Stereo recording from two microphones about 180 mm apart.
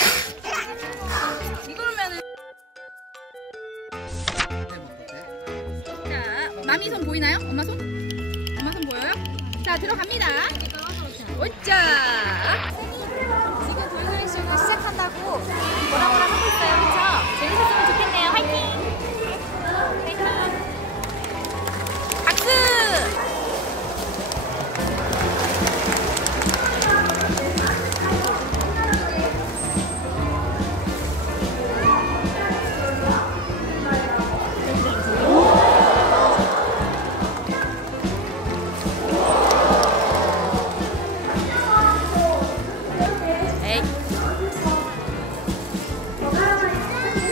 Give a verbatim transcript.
이거면은 자, 마미 손 보이나요? 엄마 손? 엄마 손 보여요? 자, 들어갑니다. 오자. 지금 돌돌쇼가 시작한다고 뭐라 뭐라 하고 있어요. 그래서 재밌었으면 좋겠네요. 화이팅! 화이팅! 박수!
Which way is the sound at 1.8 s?
Centre (ahead or behind).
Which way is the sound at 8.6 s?
90° left.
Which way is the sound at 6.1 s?
70° left (ahead or behind).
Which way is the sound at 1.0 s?
20° left (ahead or behind).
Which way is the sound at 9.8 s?
75° left (ahead or behind).